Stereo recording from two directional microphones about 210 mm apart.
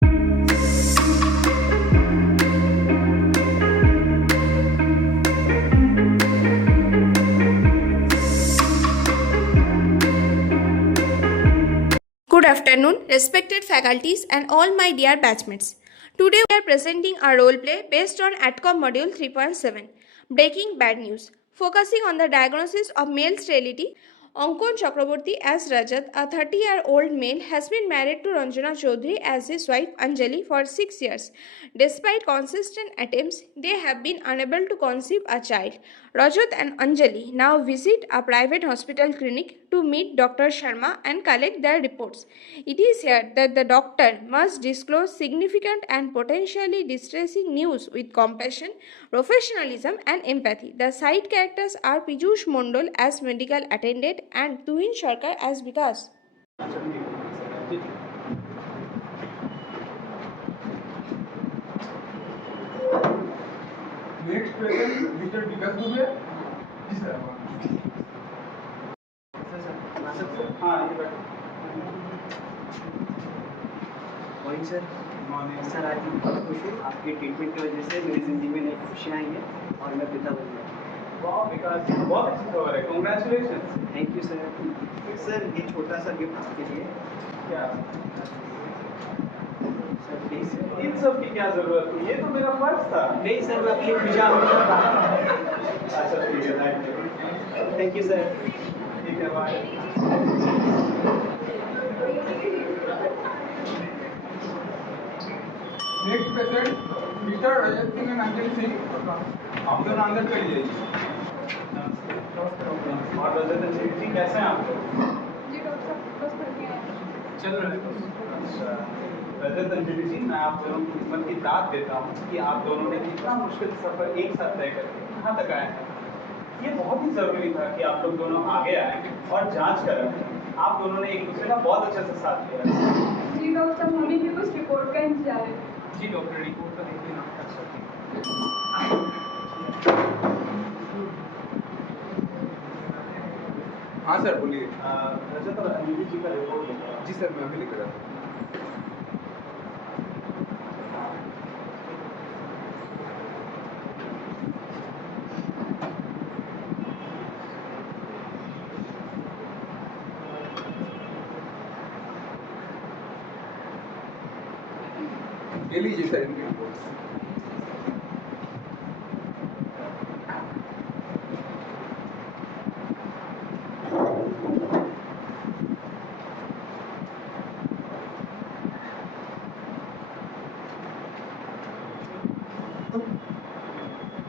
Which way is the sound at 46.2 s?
55° left (ahead or behind).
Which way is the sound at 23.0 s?
45° left (ahead or behind).